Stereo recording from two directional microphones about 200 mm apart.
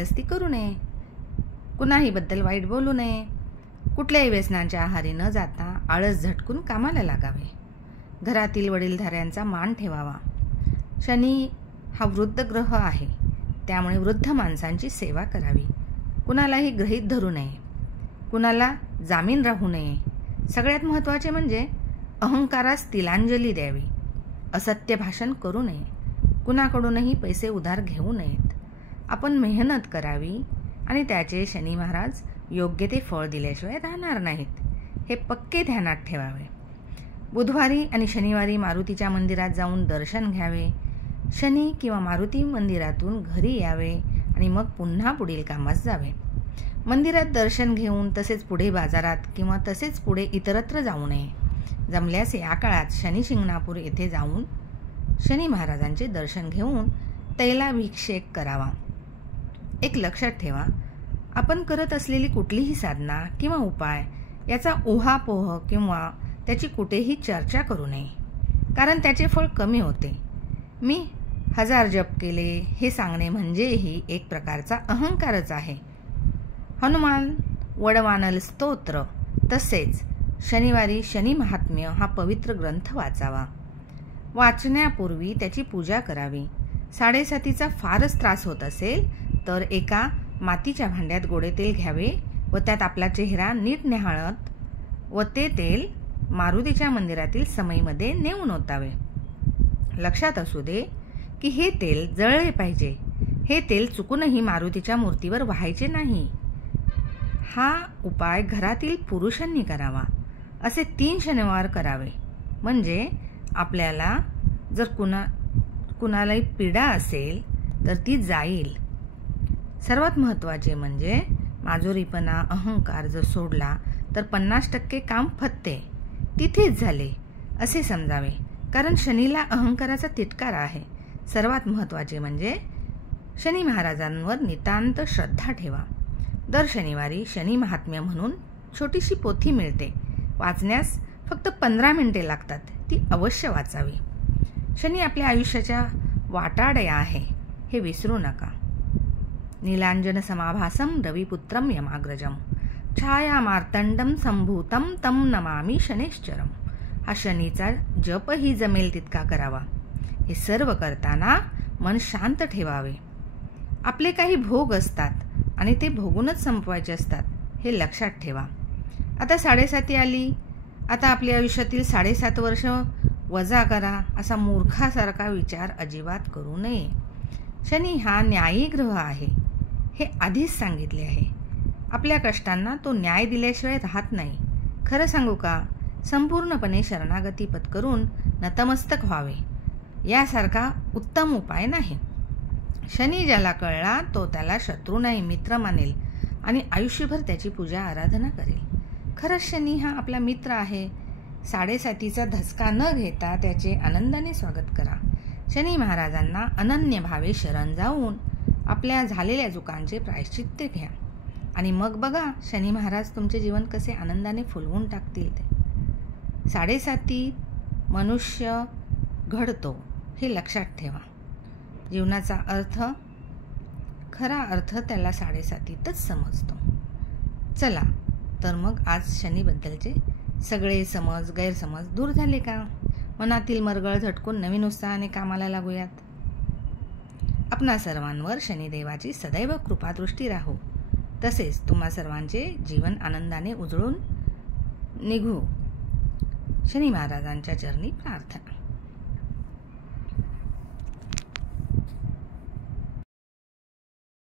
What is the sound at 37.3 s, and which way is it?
A woman's voice, 10° left (ahead or behind).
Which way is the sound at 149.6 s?
10° left (ahead or behind).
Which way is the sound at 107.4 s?
10° left (ahead or behind).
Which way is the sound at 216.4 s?
15° left (ahead or behind).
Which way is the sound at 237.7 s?
15° left (ahead or behind).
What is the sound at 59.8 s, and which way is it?
A woman's voice, 15° left (ahead or behind).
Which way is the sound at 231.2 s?
15° left (ahead or behind).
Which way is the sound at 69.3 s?
15° left (ahead or behind).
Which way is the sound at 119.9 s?
10° left (ahead or behind).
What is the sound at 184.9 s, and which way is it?
A woman's voice, 15° left (ahead or behind).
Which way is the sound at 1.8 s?
15° left (ahead or behind).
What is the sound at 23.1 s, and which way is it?
A woman's voice, 15° left (ahead or behind).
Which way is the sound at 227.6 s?
15° left (ahead or behind).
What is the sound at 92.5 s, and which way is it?
Speech, 15° left (ahead or behind).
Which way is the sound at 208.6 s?
15° left (ahead or behind).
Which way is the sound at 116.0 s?
10° left (ahead or behind).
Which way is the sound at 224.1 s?
15° left (ahead or behind).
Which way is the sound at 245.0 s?
10° left (ahead or behind).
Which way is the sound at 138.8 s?
10° left (ahead or behind).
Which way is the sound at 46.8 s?
15° left (ahead or behind).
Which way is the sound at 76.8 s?
10° left (ahead or behind).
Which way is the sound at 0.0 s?
15° left (ahead or behind).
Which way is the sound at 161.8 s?
10° left (ahead or behind).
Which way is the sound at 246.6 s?
15° left (ahead or behind).